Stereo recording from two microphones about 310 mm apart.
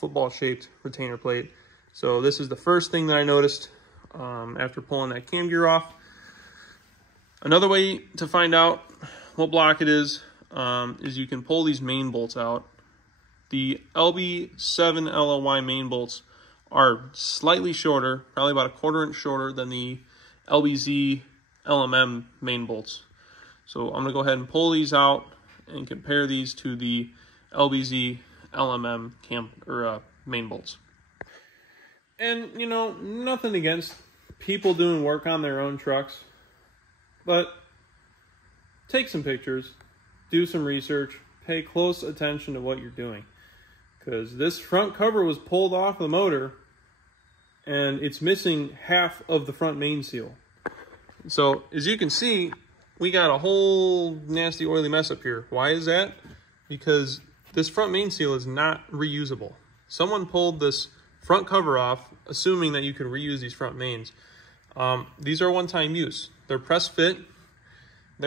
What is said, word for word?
football-shaped retainer plate. So this is the first thing that I noticed um, after pulling that cam gear off. Another way to find out what block it is um, is you can pull these main bolts out. The L B seven L L Y main bolts are slightly shorter, probably about a quarter inch shorter than the L B Z L M M main bolts. So I'm going to go ahead and pull these out and compare these to the L B Z L M M cam or uh, main bolts. And, you know, nothing against people doing work on their own trucks, but take some pictures, do some research, pay close attention to what you're doing. Because this front cover was pulled off the motor, and it's missing half of the front main seal. So, as you can see, we got a whole nasty oily mess up here. Why is that? Because this front main seal is not reusable. Someone pulled this front cover off, assuming that you could reuse these front mains. Um, these are one-time use. They're press fit.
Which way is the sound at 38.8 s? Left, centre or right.
Centre.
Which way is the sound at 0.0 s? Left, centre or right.
Centre.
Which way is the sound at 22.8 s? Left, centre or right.
Centre.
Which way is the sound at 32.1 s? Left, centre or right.
Centre.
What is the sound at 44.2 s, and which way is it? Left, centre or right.
Speech, centre.